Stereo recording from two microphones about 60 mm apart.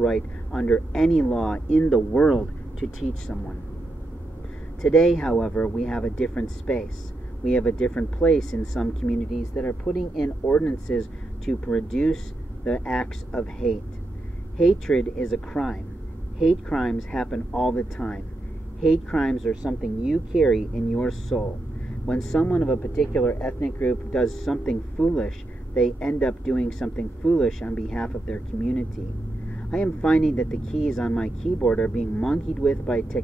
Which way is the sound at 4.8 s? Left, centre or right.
Centre.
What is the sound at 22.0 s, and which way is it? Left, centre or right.
Speech, centre.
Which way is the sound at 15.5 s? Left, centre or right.
Left.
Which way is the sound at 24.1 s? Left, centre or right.
Centre.